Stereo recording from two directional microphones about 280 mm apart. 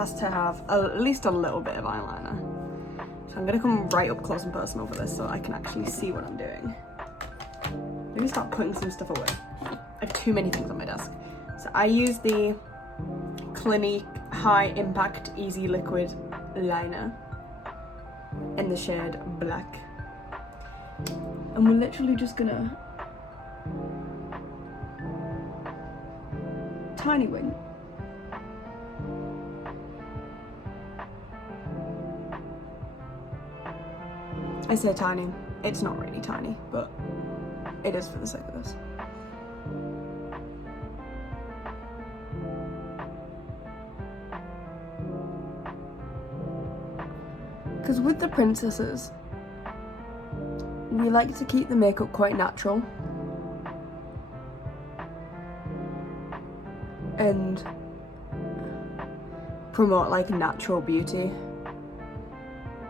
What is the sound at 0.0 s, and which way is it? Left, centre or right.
A woman's voice, centre.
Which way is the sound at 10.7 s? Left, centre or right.
Centre.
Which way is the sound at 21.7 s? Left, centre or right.
Left.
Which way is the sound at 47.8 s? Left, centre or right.
Centre.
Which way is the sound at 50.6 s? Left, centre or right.
Centre.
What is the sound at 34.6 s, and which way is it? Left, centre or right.
A woman's voice, centre.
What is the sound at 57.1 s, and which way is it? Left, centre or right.
A woman's voice, centre.